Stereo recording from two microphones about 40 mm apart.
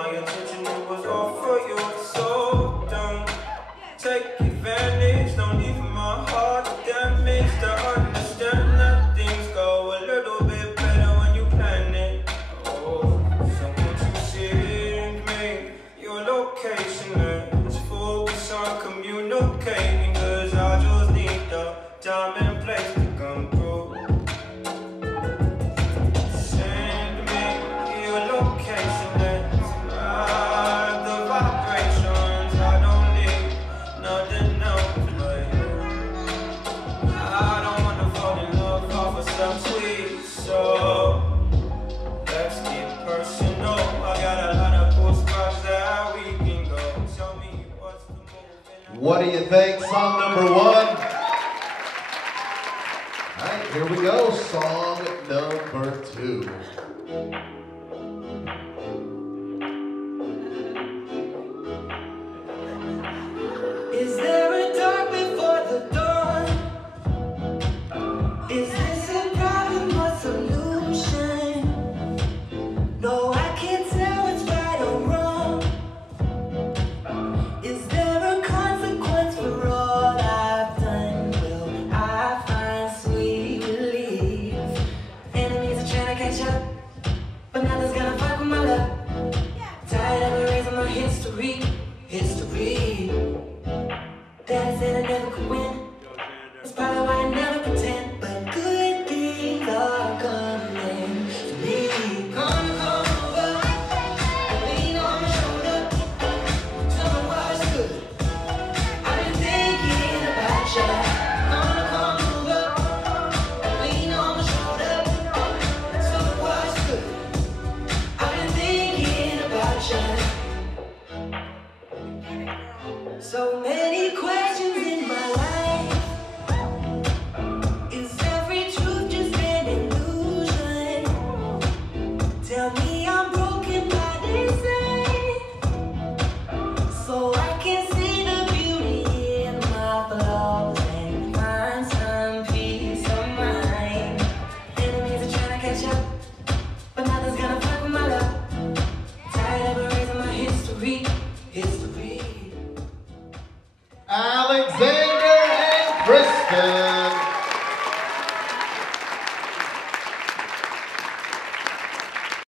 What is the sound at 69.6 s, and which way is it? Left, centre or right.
Music, centre.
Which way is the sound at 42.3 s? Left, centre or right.
Centre.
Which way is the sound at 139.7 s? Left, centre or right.
Centre.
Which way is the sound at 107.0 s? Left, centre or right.
Centre.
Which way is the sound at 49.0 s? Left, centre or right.
Centre.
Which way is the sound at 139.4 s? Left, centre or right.
Right.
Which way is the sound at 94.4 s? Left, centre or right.
Centre.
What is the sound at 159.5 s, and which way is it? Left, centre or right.
Applause, centre.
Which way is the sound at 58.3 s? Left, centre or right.
Centre.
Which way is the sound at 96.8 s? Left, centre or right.
Centre.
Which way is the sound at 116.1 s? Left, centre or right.
Centre.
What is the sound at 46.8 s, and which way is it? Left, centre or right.
Music, centre.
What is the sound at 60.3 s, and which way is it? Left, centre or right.
Music, centre.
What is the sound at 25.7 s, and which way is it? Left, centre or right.
Music, centre.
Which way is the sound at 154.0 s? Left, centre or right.
Centre.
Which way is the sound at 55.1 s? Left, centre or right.
Centre.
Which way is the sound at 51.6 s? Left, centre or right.
Centre.